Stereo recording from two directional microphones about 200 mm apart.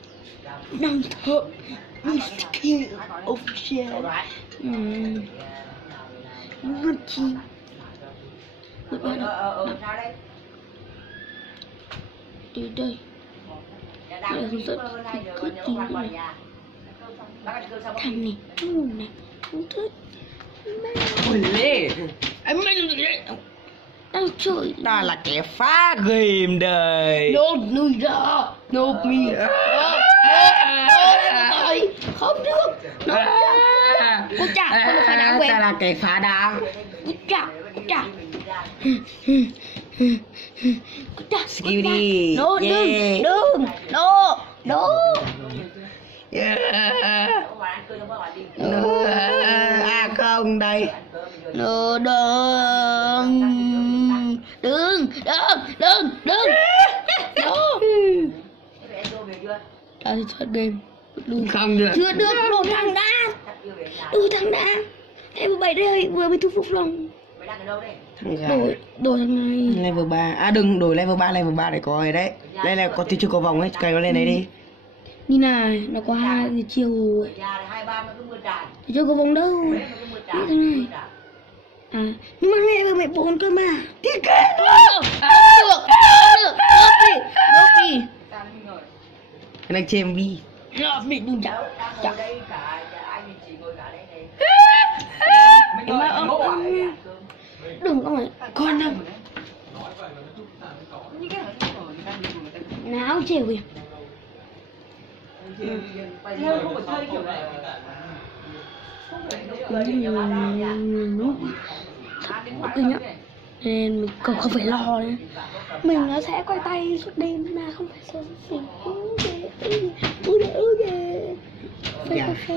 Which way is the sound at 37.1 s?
30° left (ahead or behind).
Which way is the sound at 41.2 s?
25° left (ahead or behind).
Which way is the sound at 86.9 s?
40° left (ahead or behind).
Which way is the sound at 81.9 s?
40° left (ahead or behind).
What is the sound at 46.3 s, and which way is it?
Laughter, 35° left (ahead or behind).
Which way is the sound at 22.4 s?
40° left (ahead or behind).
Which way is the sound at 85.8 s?
30° left (ahead or behind).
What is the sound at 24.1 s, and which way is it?
Speech, 25° left (ahead or behind).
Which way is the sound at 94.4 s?
45° left (ahead or behind).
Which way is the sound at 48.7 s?
35° left (ahead or behind).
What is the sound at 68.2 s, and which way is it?
Speech, 45° left (ahead or behind).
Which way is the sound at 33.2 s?
50° left (ahead or behind).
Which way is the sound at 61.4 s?
35° left (ahead or behind).